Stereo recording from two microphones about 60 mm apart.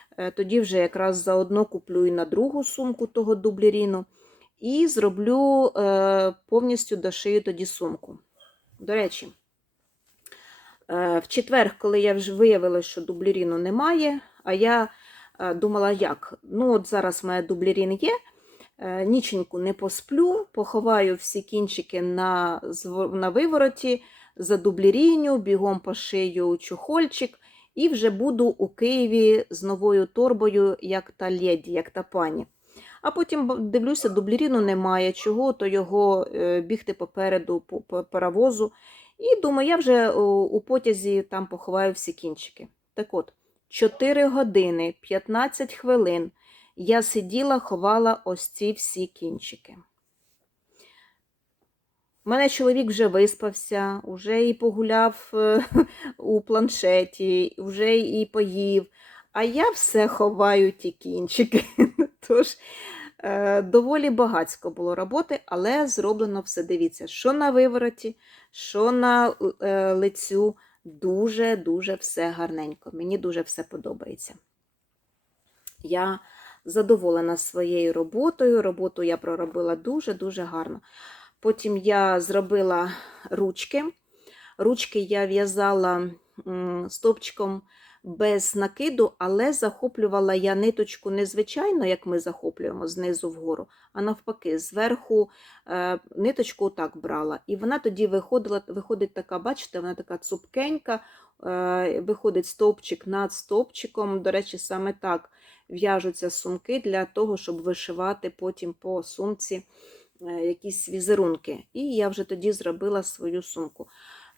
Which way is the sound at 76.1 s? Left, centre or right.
Left.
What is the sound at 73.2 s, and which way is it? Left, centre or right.
Speech, centre.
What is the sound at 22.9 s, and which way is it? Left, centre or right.
Speech, left.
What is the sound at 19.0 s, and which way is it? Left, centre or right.
Speech, left.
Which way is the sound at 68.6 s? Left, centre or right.
Centre.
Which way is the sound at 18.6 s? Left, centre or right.
Left.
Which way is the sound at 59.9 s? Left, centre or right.
Left.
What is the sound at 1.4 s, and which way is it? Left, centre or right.
Speech, left.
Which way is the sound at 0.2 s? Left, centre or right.
Centre.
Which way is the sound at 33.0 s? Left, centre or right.
Left.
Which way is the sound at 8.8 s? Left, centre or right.
Centre.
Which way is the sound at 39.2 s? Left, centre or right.
Left.